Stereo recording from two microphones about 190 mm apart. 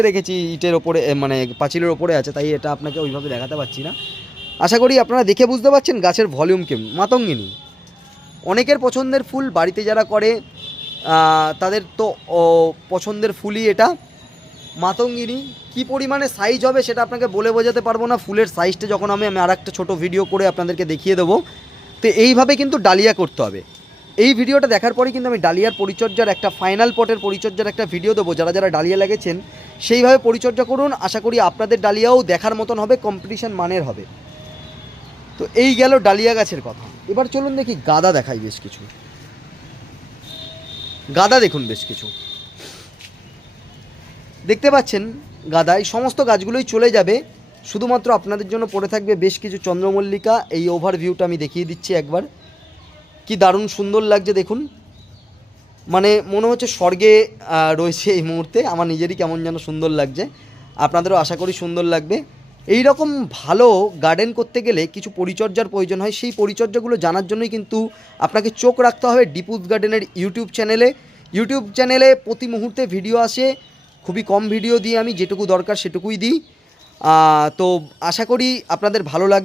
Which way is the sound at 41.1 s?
Centre (ahead or behind).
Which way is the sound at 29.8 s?
Centre (ahead or behind).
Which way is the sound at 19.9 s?
Centre (ahead or behind).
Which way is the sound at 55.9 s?
Centre (ahead or behind).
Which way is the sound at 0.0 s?
5° right (ahead or behind).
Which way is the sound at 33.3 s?
15° right (ahead or behind).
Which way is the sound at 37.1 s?
25° right (ahead or behind).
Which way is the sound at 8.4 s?
Centre (ahead or behind).